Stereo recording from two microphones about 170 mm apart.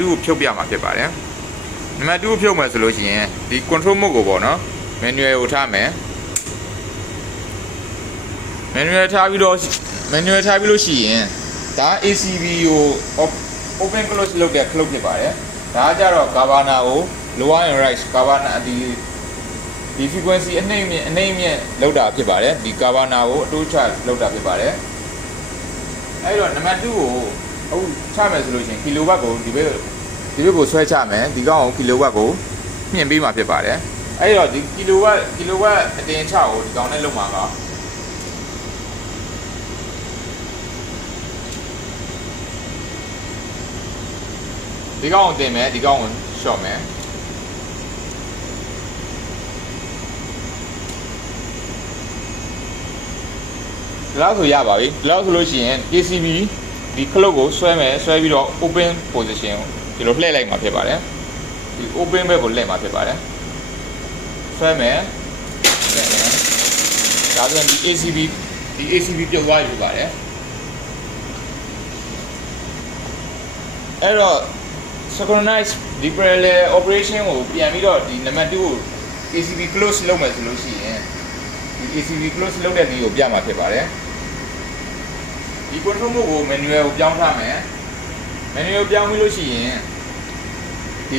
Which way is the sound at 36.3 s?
20° right (ahead or behind).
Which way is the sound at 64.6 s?
40° right (ahead or behind).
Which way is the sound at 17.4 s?
30° right (ahead or behind).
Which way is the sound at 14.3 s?
25° right (ahead or behind).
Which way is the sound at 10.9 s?
45° right (ahead or behind).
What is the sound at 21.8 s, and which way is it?
Speech, 35° right (ahead or behind).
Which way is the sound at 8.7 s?
5° right (ahead or behind).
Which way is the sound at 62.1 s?
35° right (ahead or behind).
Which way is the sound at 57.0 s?
40° right (ahead or behind).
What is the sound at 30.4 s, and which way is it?
Speech, 25° right (ahead or behind).